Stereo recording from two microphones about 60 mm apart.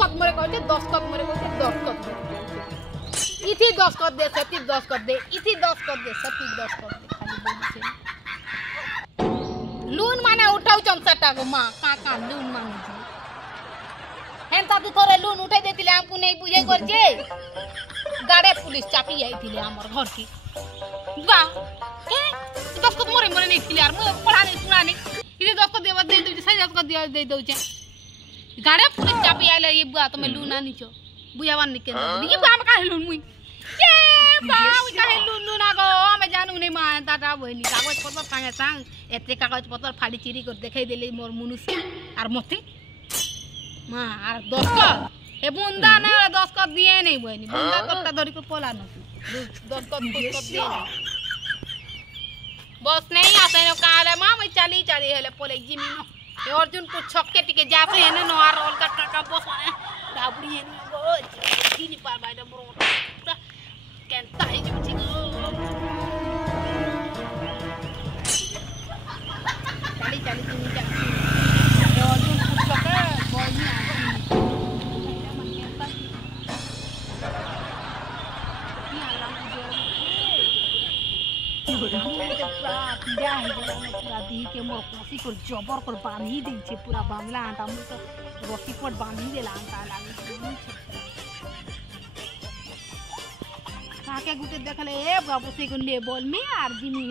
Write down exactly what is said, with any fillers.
कदमरे कहते दस कदमरे कहते दस कदमरे इथी दस कर दे सती दस कर दे इथी दस कर दे सती दस कर दे खाली बोली छे लून माने उठाउ चमचाटा को मां का का लून माने छे हेंता तू थोरे लून उठे देतिले हमकु नै बुझे कर जे गाड़े पुलिस चापी आइथिले हमर घर की बा के दस को मोरे मोरे नै थिले यार मो पढ़ा नै सुना नै इथे दस को देवा दे दे सही दस को दे दे दउ छे गाड़े पुलिस चापी आइले ये बुआ तमे लून आनी छो बुयावन निके ये बुआ हम का लून मुई ये बाऊ काहे लून लून आगो हमें जानू नै मा दादा बहिनी कागज पत्र सांगे सांग एते कागज पत्र फाड़ी चिरी कर देखाई देले मोर मनुष्य आर मते मा आर दस को ए बुंदा ना दस को दिए नै बहिनी बुंदा कट्टा धरी को पोला न दस को दस को दिए बस नहीं आते न काले मा मैं चली चली हेले पोले जिमिनो ए अर्जुन को छक्के टिके जाते है न नोर रोल का काका बस डाबड़ी है न गो किनी पार बाय द मोर केंता है जो ठीक चली चली जिमी जा ए अर्जुन को छक्के बॉयनी पूरा दी के मोर कोसी को जबर कर बांधी दी छे पूरा बांधला आटा मु तो रोटी पर बांधी देला आटा लागे काके गुटे देखले ए बाबू से गुंडे बोल में आर जिमी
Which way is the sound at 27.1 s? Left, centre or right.
Centre.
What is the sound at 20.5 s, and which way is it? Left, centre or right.
Neigh, centre.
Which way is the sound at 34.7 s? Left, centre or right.
Centre.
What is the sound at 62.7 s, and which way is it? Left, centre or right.
Whip, centre.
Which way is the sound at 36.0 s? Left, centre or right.
Left.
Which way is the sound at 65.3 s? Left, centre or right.
Centre.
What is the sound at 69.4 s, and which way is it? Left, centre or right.
Vehicle, centre.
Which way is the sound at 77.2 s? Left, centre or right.
Centre.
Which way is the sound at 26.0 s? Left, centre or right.
Centre.